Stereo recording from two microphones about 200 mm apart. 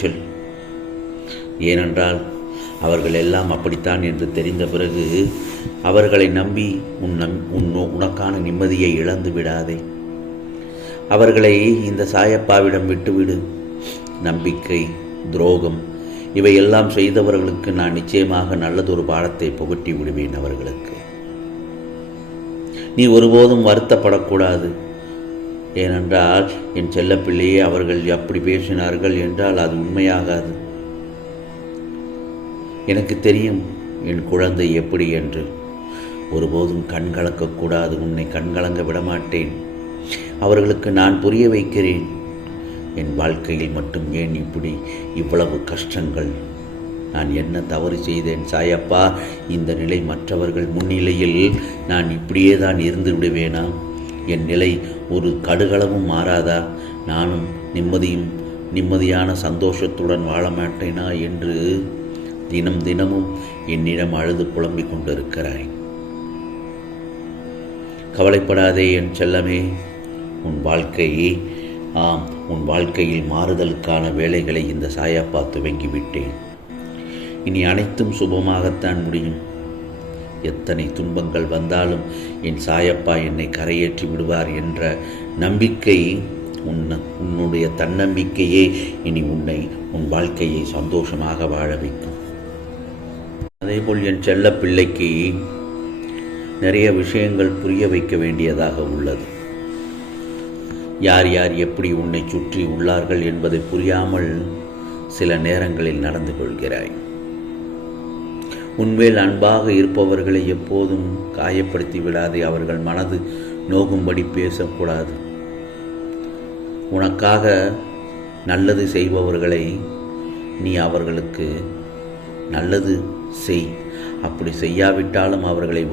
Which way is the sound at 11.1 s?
45° right (ahead or behind).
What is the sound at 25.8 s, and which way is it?
Speech, 40° right (ahead or behind).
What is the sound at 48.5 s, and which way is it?
Speech, 45° right (ahead or behind).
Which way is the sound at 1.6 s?
40° right (ahead or behind).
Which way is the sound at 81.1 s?
35° right (ahead or behind).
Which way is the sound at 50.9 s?
40° right (ahead or behind).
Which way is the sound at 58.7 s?
35° right (ahead or behind).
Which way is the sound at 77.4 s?
40° right (ahead or behind).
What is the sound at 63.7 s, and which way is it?
A man's voice, 35° right (ahead or behind).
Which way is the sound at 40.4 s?
35° right (ahead or behind).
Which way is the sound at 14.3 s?
40° right (ahead or behind).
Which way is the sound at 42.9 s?
45° right (ahead or behind).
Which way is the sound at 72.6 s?
40° right (ahead or behind).